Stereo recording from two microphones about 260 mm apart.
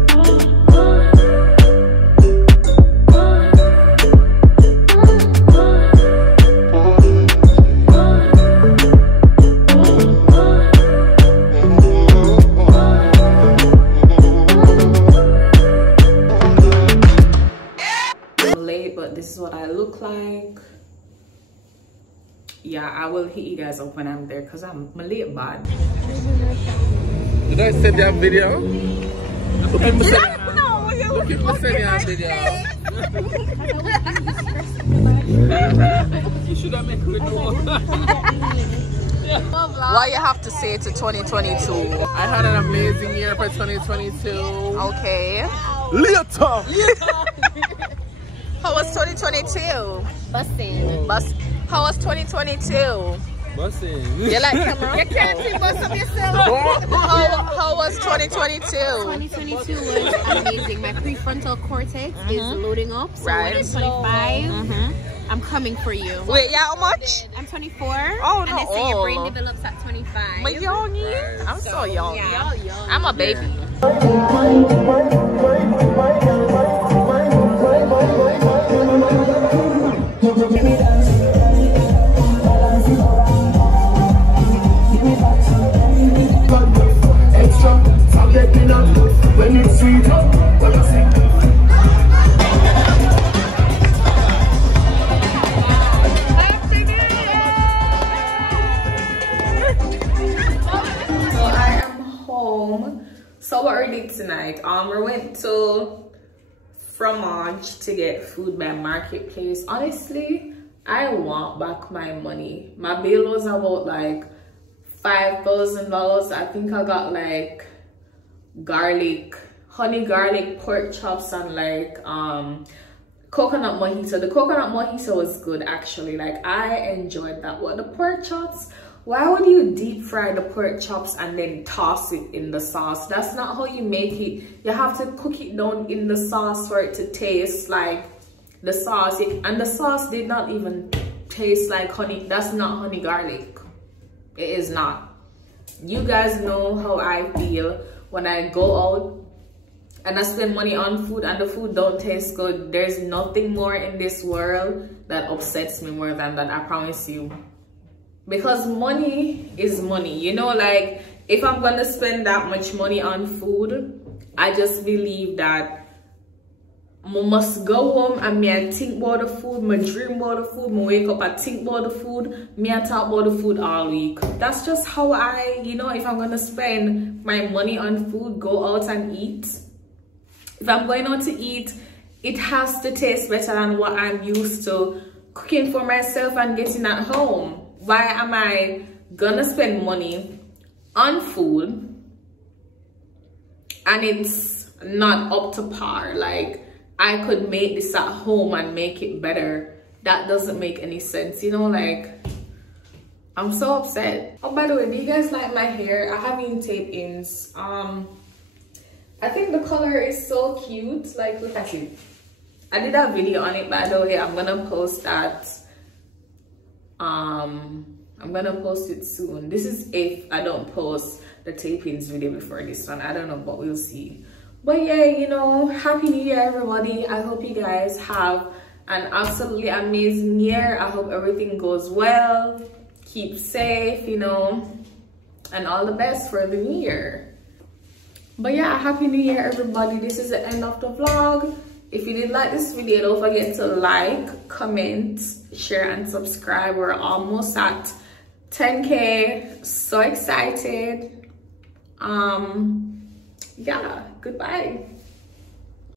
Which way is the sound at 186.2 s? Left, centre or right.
Centre.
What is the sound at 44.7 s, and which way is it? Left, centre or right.
Speech, centre.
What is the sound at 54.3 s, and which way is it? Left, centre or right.
Speech, centre.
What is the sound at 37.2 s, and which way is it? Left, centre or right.
Speech, centre.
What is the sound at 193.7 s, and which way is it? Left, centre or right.
A woman's voice, centre.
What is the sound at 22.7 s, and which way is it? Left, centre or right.
Speech, centre.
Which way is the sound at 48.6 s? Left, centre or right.
Centre.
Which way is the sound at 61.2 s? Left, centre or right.
Centre.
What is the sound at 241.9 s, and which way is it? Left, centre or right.
A woman's voice, centre.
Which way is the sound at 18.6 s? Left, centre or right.
Centre.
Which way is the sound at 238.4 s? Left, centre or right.
Centre.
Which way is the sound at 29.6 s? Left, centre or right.
Centre.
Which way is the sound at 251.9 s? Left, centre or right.
Centre.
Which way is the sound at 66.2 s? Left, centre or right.
Centre.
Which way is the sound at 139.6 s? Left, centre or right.
Centre.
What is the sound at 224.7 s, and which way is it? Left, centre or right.
A woman's voice, centre.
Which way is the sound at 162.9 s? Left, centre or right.
Centre.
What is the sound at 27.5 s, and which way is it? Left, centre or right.
Speech, right.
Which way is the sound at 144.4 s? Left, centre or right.
Centre.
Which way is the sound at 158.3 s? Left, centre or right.
Centre.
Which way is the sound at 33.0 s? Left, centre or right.
Centre.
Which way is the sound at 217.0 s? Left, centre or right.
Centre.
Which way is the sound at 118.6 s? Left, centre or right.
Centre.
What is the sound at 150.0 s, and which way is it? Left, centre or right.
A man's voice, centre.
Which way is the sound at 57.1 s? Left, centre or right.
Right.